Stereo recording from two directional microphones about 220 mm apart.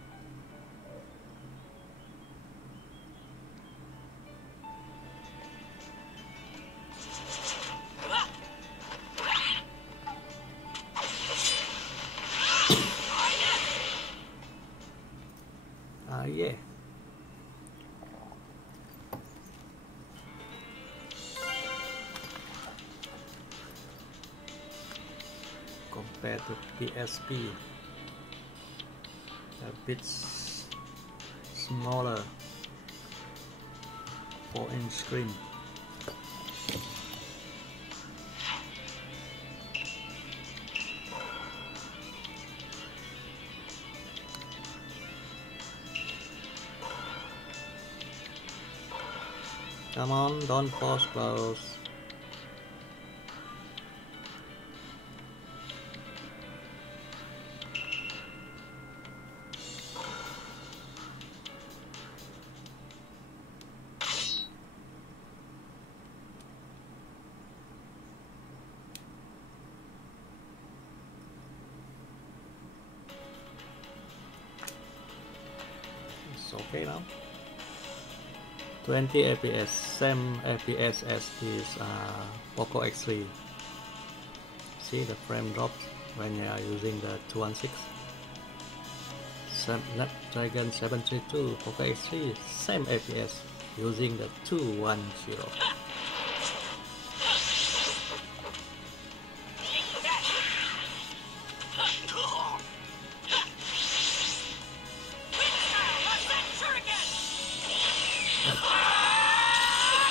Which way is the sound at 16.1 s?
15° left (ahead or behind).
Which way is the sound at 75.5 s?
25° left (ahead or behind).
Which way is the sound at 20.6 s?
25° left (ahead or behind).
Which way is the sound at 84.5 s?
25° left (ahead or behind).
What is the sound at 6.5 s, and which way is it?
Music, 25° left (ahead or behind).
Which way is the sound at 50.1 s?
30° left (ahead or behind).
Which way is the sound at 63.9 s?
25° left (ahead or behind).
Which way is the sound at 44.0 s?
25° left (ahead or behind).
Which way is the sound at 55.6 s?
25° left (ahead or behind).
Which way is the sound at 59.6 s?
25° left (ahead or behind).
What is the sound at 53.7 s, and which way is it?
Music, 25° left (ahead or behind).